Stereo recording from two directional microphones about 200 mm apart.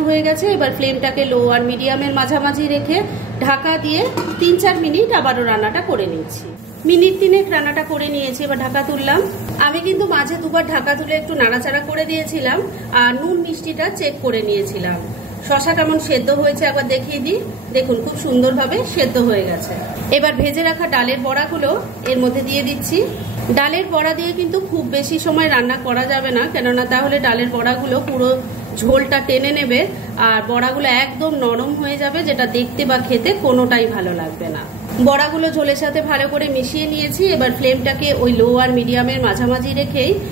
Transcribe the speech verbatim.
হয়ে গেছে। এবার ফ্লেমটাকে লো আর মিডিয়ামের মাঝামাঝি রেখে ঢাকা দিয়ে তিন চার মিনিট আবারও রান্নাটা করে নিয়েছি। মিনিট তিনেক রান্নাটা করে নিয়েছি, এবার ঢাকা তুললাম। আমি কিন্তু মাঝে দুবার ঢাকা তুলে একটু নাড়াচাড়া করে দিয়েছিলাম আর নুন মিষ্টিটা চেক করে নিয়েছিলাম। শসা কেমন সেদ্ধ হয়েছে একবার দেখিয়ে দিই। দেখুন খুব সুন্দরভাবে সেদ্ধ হয়ে গেছে। এবার ভেজে রাখা ডালের বড়াগুলো এর মধ্যে দিয়ে দিচ্ছি। ডালের বড়া দিয়ে কিন্তু খুব বেশি সময় রান্না করা যাবে না, কেননা তাহলে ডালের বড়াগুলো পুরো ঝোলটা টেনে নেবে আর বড়াগুলো একদম নরম হয়ে যাবে, যেটা দেখতে বা খেতে কোনোটাই ভালো লাগবে না। বড়াগুলো ঝোলের সাথে ভালো করে মিশিয়ে নিয়েছি। এবার ফ্লেমটাকে ওই লো আর মিডিয়ামের মাঝামাঝি রেখেই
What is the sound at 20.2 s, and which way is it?
A woman's voice, 40° right (ahead or behind).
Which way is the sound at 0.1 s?
40° right (ahead or behind).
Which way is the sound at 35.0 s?
35° right (ahead or behind).